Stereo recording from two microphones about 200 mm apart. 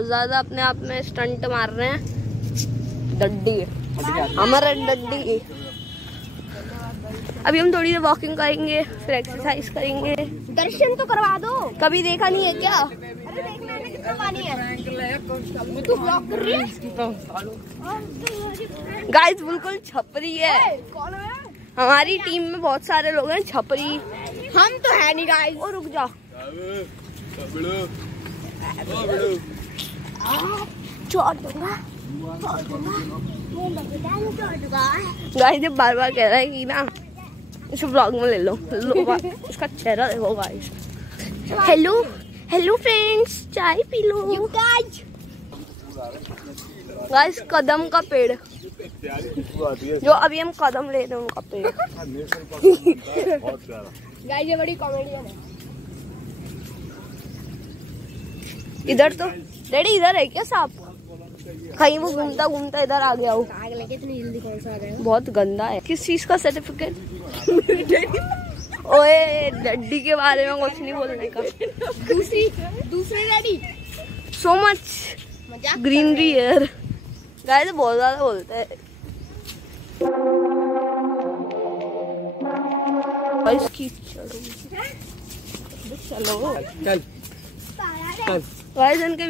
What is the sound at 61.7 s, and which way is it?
A woman's voice, 5° right (ahead or behind).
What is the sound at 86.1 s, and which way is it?
Speech, 25° right (ahead or behind).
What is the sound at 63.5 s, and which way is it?
Speech, 50° right (ahead or behind).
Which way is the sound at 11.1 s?
Centre (ahead or behind).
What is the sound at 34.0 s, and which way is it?
Speech, 50° right (ahead or behind).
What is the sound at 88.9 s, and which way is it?
A woman's voice, centre (ahead or behind).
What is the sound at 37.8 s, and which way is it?
Speech, 5° right (ahead or behind).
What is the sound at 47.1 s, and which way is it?
Speech, centre (ahead or behind).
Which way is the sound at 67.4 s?
15° left (ahead or behind).